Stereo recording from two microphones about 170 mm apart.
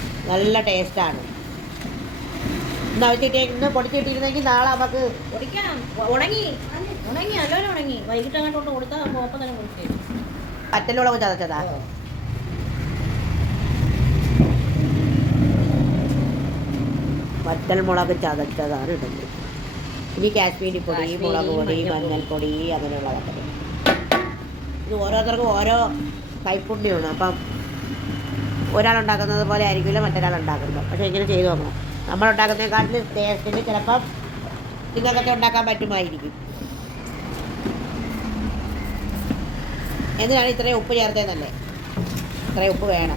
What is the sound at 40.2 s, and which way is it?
A woman's voice, 30° right (ahead or behind).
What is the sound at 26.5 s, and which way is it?
A woman's voice, 20° right (ahead or behind).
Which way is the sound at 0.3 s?
35° right (ahead or behind).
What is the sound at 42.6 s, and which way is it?
A woman's voice, 30° right (ahead or behind).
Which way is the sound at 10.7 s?
20° right (ahead or behind).